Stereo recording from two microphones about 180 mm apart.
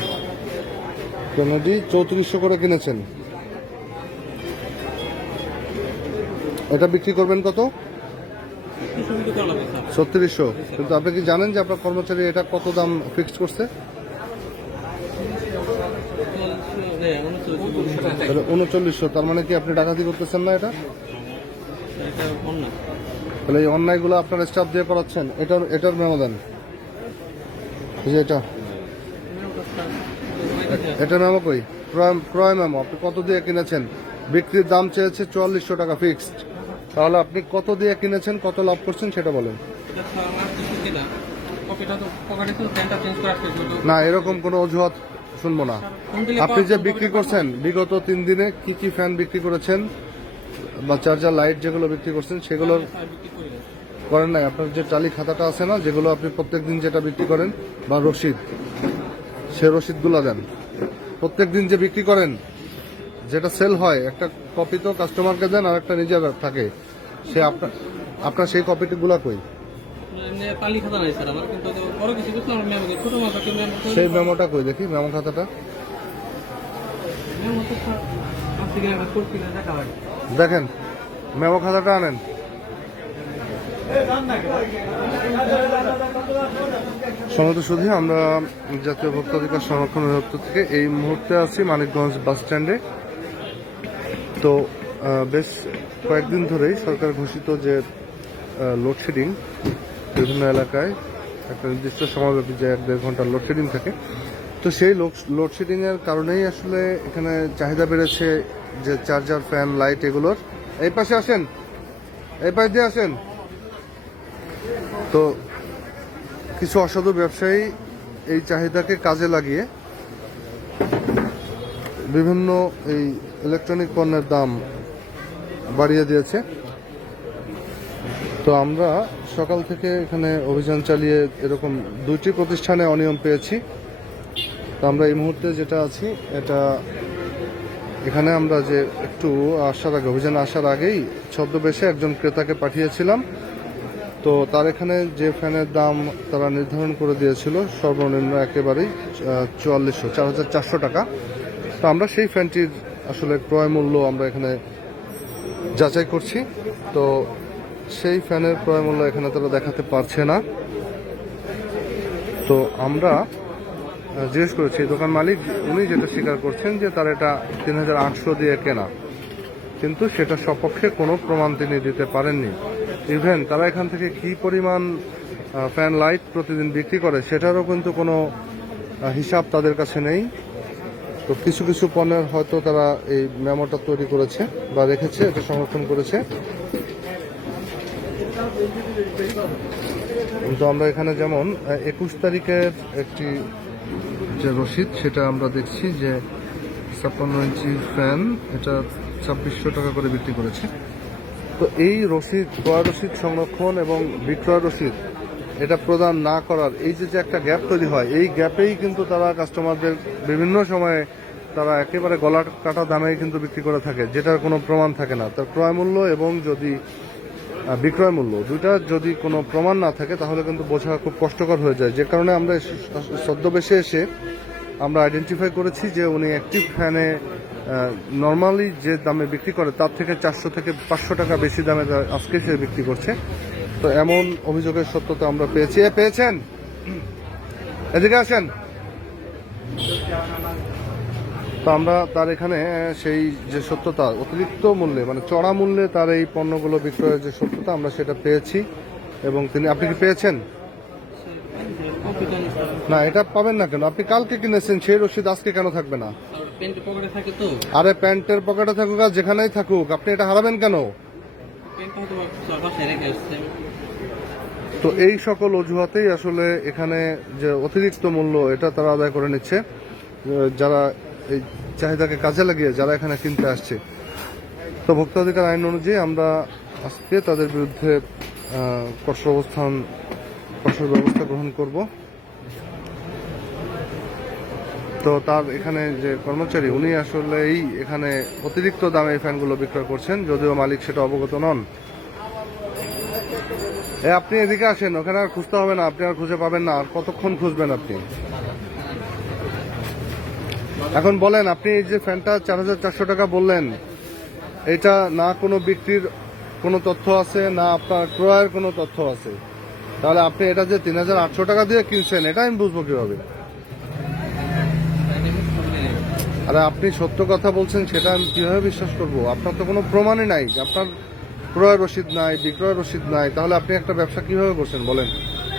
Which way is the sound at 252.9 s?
25° right (ahead or behind).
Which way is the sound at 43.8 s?
20° right (ahead or behind).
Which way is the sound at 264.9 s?
10° right (ahead or behind).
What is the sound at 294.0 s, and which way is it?
A man's voice, 20° right (ahead or behind).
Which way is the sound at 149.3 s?
25° right (ahead or behind).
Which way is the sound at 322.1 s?
20° right (ahead or behind).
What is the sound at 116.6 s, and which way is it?
Speech, centre (ahead or behind).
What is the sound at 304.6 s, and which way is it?
Speech, 15° right (ahead or behind).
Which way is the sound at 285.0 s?
10° right (ahead or behind).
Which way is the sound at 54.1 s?
30° right (ahead or behind).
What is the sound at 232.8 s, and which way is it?
A man's voice, 15° right (ahead or behind).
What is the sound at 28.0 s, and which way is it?
A man's voice, 25° right (ahead or behind).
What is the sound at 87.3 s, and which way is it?
Speech, 30° right (ahead or behind).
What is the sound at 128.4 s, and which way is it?
Speech, 25° right (ahead or behind).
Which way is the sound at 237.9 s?
15° right (ahead or behind).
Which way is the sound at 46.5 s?
25° right (ahead or behind).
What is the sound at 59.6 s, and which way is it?
A man's voice, 25° right (ahead or behind).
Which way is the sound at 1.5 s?
30° right (ahead or behind).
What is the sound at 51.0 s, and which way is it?
A man's voice, 25° right (ahead or behind).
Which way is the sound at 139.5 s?
25° right (ahead or behind).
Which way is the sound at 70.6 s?
35° right (ahead or behind).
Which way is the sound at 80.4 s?
20° right (ahead or behind).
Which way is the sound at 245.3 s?
5° right (ahead or behind).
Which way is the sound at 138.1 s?
25° right (ahead or behind).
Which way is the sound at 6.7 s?
25° right (ahead or behind).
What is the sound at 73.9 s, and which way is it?
Speech, 30° right (ahead or behind).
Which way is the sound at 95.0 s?
10° right (ahead or behind).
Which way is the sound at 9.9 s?
25° right (ahead or behind).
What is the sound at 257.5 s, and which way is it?
Speech, 25° right (ahead or behind).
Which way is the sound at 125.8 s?
5° left (ahead or behind).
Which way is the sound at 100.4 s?
10° right (ahead or behind).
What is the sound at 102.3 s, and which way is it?
Speech, 10° right (ahead or behind).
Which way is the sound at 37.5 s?
25° right (ahead or behind).